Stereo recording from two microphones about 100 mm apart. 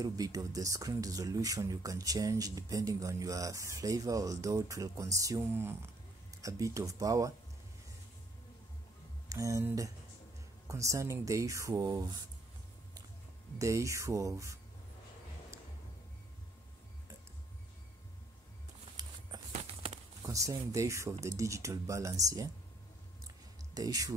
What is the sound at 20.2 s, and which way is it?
Speech, 35° right (ahead or behind).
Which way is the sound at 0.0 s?
35° right (ahead or behind).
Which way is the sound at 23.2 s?
40° right (ahead or behind).